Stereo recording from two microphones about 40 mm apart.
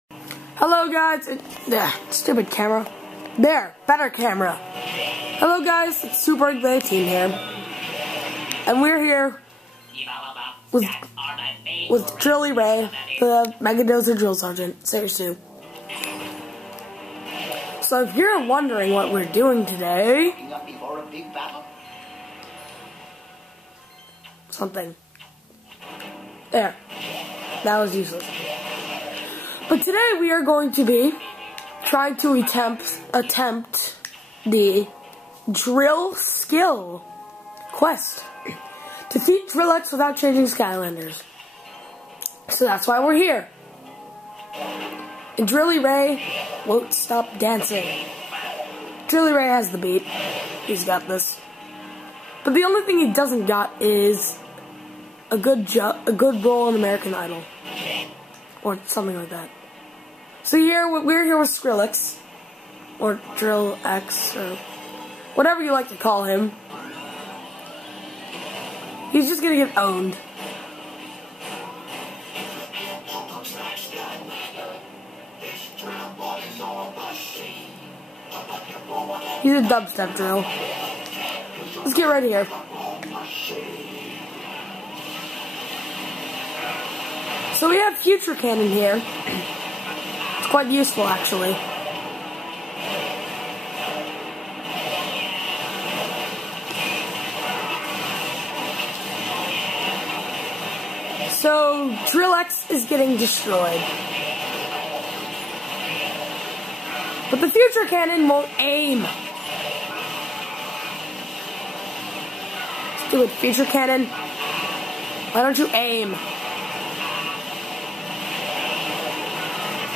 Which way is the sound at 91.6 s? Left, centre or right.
Centre.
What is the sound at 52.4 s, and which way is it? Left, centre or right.
Speech, left.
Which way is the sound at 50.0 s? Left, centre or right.
Centre.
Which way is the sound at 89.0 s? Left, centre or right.
Centre.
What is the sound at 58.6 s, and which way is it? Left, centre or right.
Speech, left.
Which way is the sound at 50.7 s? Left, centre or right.
Left.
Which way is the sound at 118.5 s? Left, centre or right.
Centre.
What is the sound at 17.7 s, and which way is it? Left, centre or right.
Speech, left.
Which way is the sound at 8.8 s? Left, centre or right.
Left.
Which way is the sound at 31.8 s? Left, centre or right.
Left.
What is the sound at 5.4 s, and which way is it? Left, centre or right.
Speech, left.